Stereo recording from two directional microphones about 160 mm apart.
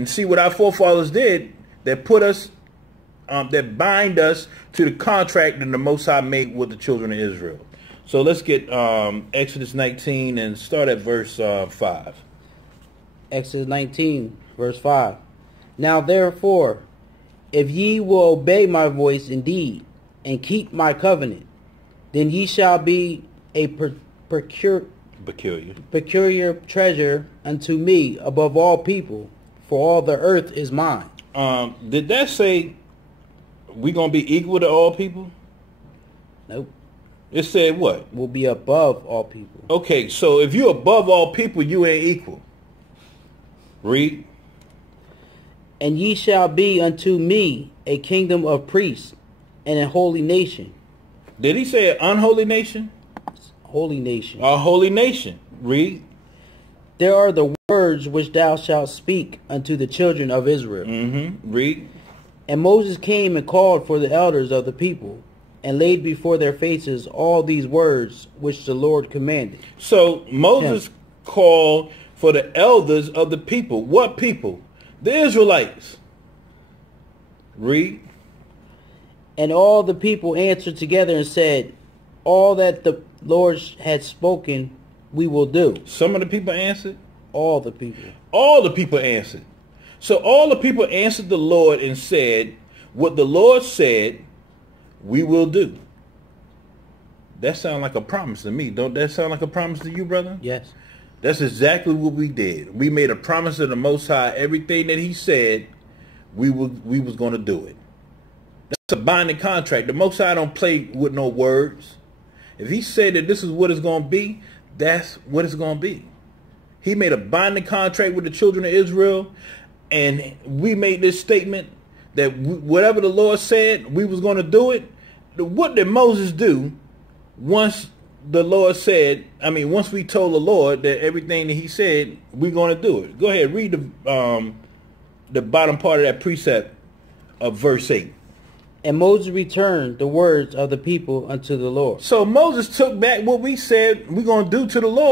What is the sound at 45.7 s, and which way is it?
Speech, 30° left (ahead or behind).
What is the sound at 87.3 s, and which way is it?
A man's voice, 30° left (ahead or behind).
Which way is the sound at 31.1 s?
35° right (ahead or behind).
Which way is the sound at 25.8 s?
30° left (ahead or behind).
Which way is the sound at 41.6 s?
30° right (ahead or behind).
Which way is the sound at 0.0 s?
25° right (ahead or behind).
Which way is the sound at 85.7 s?
30° right (ahead or behind).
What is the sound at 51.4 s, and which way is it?
Speech, 35° right (ahead or behind).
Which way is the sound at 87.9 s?
35° right (ahead or behind).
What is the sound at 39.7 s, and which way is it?
A man's voice, 35° right (ahead or behind).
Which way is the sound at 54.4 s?
35° right (ahead or behind).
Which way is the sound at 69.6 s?
35° right (ahead or behind).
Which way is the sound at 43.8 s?
35° right (ahead or behind).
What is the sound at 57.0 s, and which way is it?
Speech, 30° left (ahead or behind).